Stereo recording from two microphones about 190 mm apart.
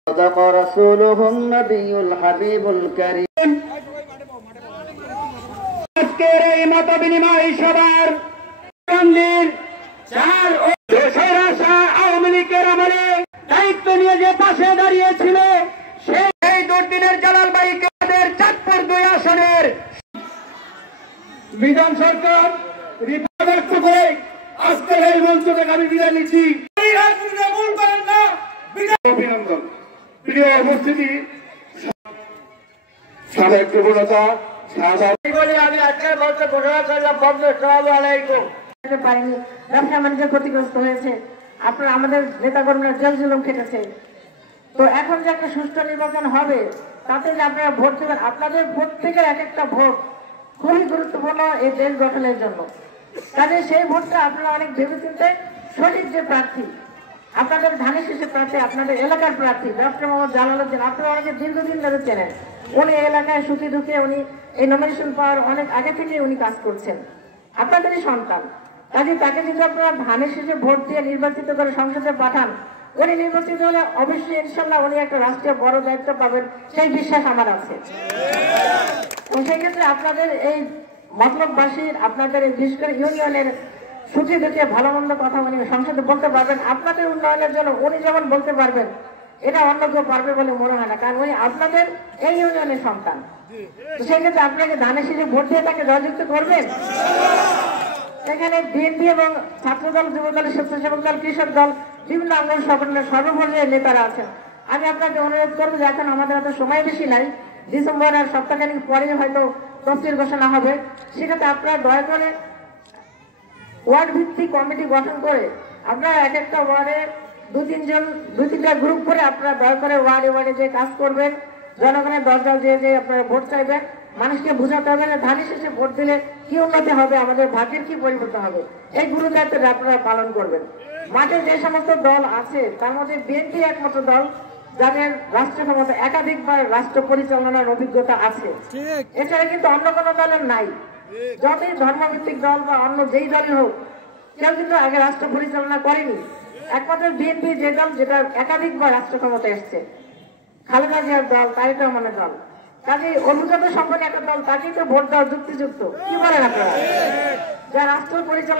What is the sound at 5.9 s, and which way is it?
Speech, 45° right (ahead or behind).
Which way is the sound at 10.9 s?
60° left (ahead or behind).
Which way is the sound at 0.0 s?
45° right (ahead or behind).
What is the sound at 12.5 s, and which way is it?
A man's voice, 60° left (ahead or behind).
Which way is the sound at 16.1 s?
55° left (ahead or behind).